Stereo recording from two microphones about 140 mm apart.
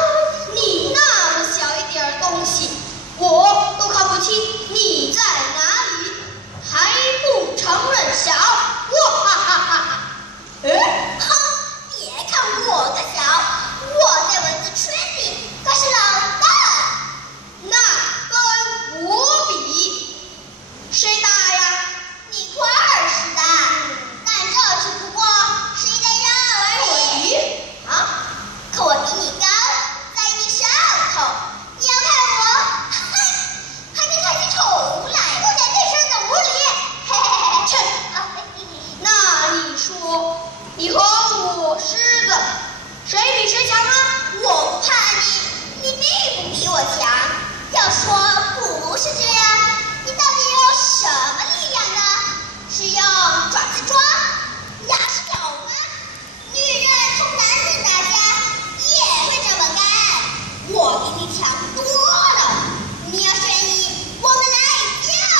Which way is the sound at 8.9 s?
35° left (ahead or behind).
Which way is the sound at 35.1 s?
35° left (ahead or behind).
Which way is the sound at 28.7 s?
35° left (ahead or behind).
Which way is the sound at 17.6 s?
35° left (ahead or behind).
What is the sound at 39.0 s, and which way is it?
Child singing, 35° left (ahead or behind).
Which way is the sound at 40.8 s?
35° left (ahead or behind).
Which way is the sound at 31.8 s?
30° left (ahead or behind).